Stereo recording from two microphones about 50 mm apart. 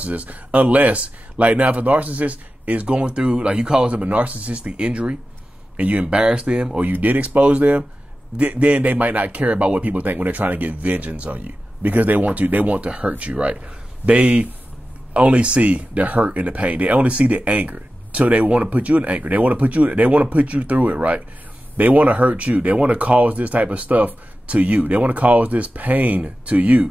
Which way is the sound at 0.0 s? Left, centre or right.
Right.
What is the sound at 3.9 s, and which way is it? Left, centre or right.
A man's voice, right.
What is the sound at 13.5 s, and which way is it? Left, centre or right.
Speech, right.